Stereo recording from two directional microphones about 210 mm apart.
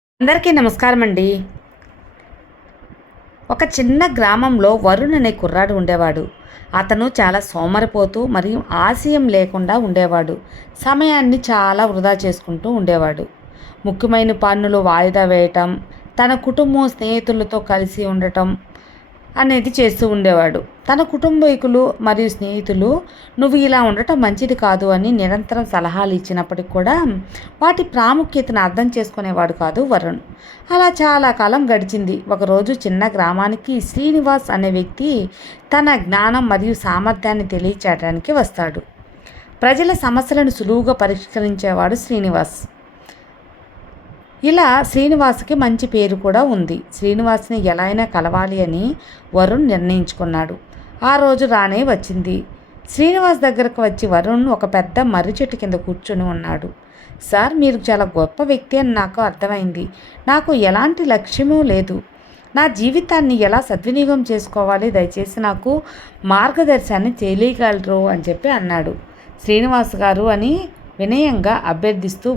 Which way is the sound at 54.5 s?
15° left (ahead or behind).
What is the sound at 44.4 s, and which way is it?
A woman's voice, 15° left (ahead or behind).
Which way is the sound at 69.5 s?
5° left (ahead or behind).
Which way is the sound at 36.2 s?
15° left (ahead or behind).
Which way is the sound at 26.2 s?
10° left (ahead or behind).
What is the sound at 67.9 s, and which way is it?
Speech, 35° left (ahead or behind).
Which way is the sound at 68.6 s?
15° left (ahead or behind).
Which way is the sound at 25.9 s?
10° right (ahead or behind).